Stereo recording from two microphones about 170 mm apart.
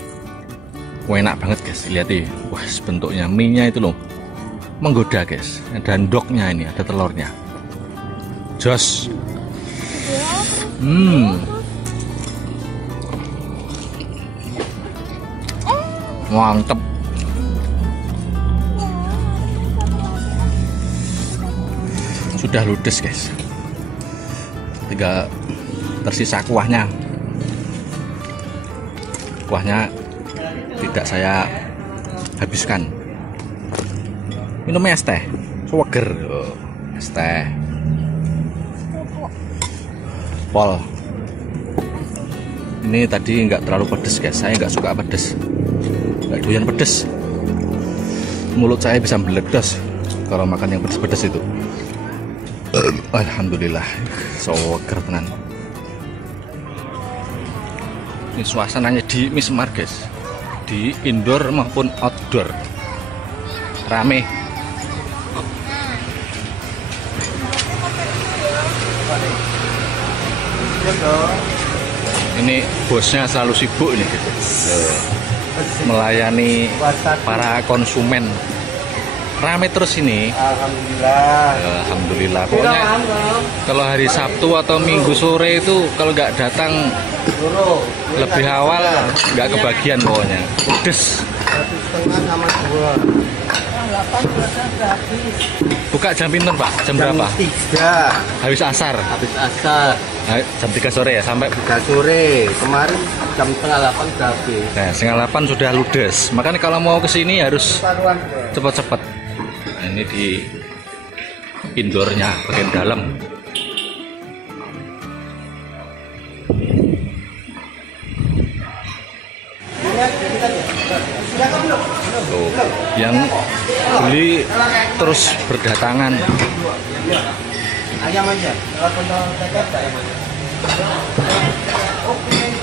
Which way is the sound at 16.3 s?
5° right (ahead or behind).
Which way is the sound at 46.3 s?
10° left (ahead or behind).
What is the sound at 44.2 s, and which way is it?
Speech, 5° left (ahead or behind).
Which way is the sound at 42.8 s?
Centre (ahead or behind).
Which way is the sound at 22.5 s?
Centre (ahead or behind).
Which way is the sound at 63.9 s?
5° left (ahead or behind).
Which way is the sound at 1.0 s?
Centre (ahead or behind).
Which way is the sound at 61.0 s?
5° left (ahead or behind).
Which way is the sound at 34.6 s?
15° left (ahead or behind).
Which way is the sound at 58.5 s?
5° left (ahead or behind).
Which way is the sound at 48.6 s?
5° left (ahead or behind).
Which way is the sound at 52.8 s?
5° left (ahead or behind).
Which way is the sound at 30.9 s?
Centre (ahead or behind).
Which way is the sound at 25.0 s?
Centre (ahead or behind).